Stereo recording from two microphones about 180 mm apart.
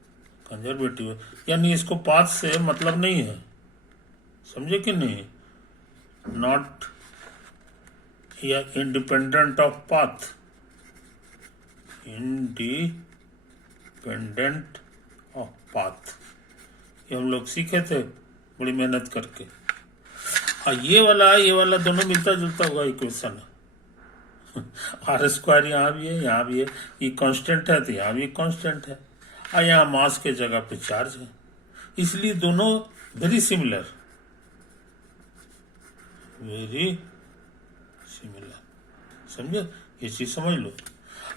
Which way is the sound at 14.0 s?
40° left (ahead or behind).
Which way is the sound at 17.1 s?
35° left (ahead or behind).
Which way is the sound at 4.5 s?
35° left (ahead or behind).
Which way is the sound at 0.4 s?
40° left (ahead or behind).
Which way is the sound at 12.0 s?
35° left (ahead or behind).